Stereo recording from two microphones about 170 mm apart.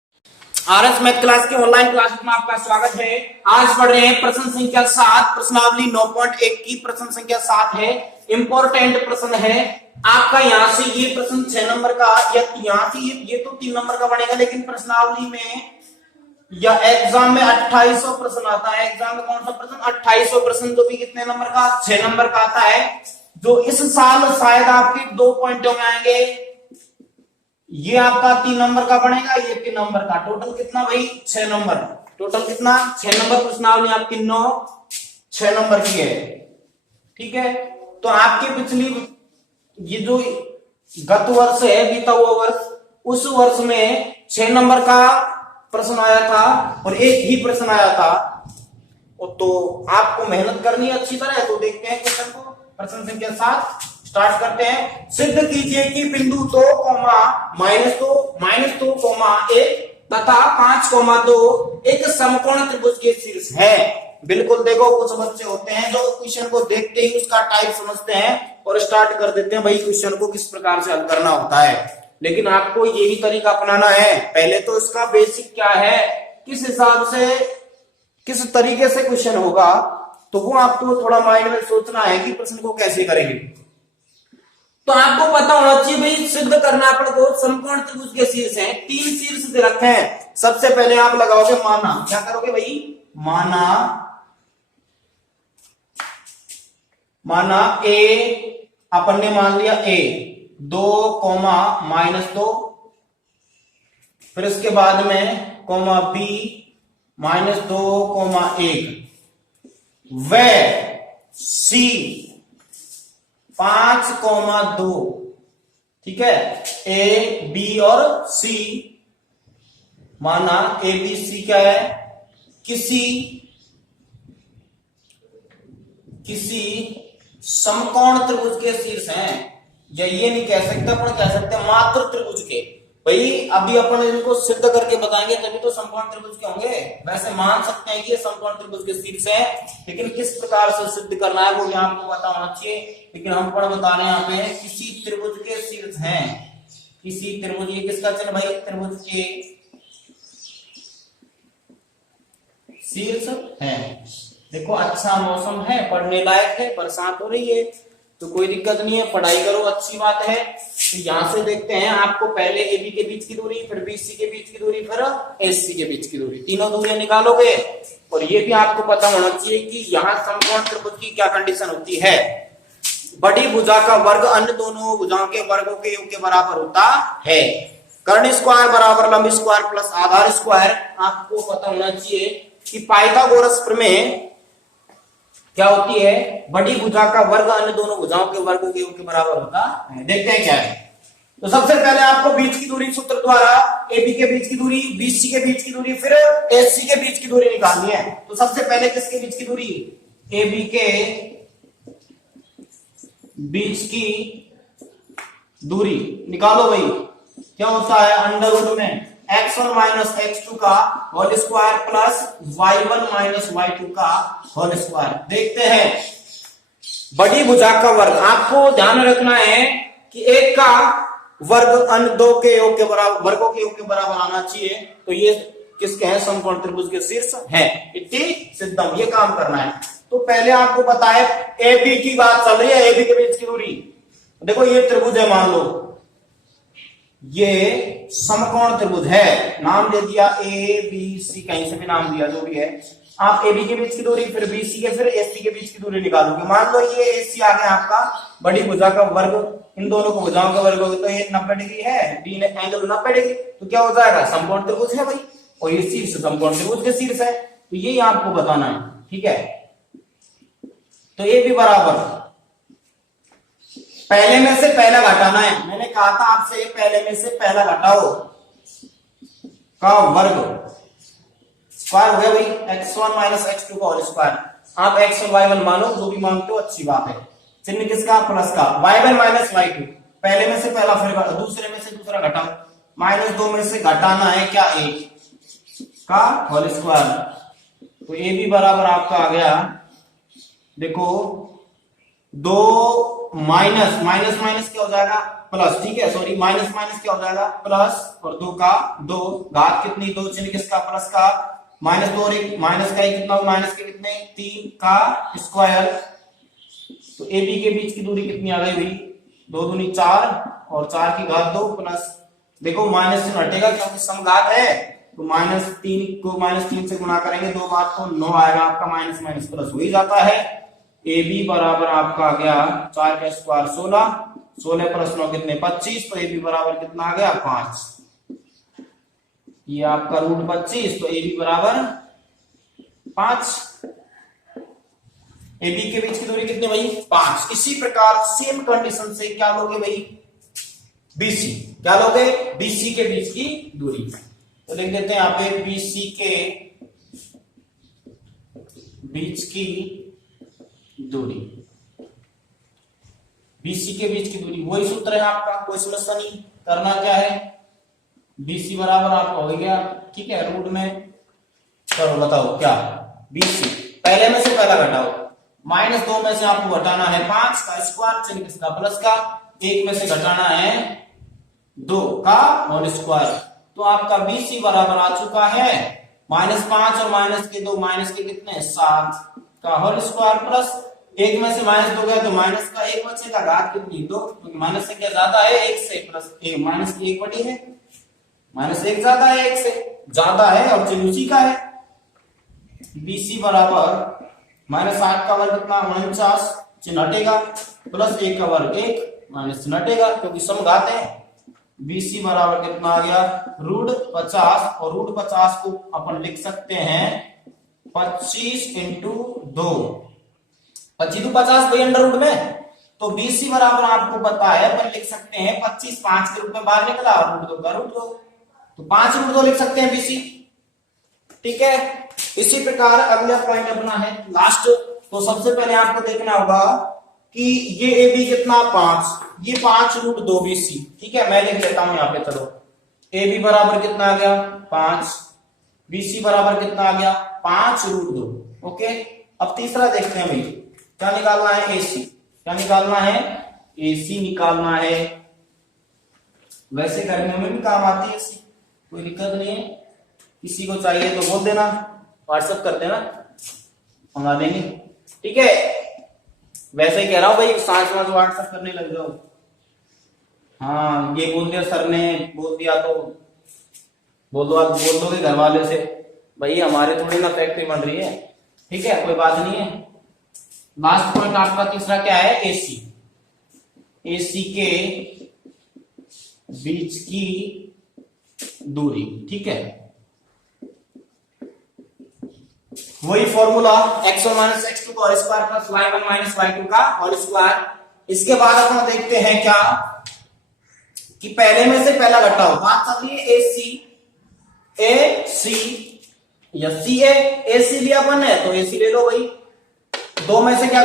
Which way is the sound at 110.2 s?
10° left (ahead or behind).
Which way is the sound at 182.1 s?
Centre (ahead or behind).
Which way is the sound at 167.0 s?
Centre (ahead or behind).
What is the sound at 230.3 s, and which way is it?
Speech, 5° left (ahead or behind).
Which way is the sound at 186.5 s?
5° left (ahead or behind).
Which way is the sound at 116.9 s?
15° left (ahead or behind).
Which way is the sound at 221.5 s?
15° left (ahead or behind).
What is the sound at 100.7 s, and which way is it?
Speech, 10° left (ahead or behind).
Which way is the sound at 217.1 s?
10° left (ahead or behind).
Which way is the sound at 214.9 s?
15° left (ahead or behind).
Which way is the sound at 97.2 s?
5° left (ahead or behind).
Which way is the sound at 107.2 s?
10° left (ahead or behind).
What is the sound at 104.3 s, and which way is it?
Speech, 10° left (ahead or behind).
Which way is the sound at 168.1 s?
10° left (ahead or behind).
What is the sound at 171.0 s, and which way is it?
A man's voice, centre (ahead or behind).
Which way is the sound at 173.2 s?
10° right (ahead or behind).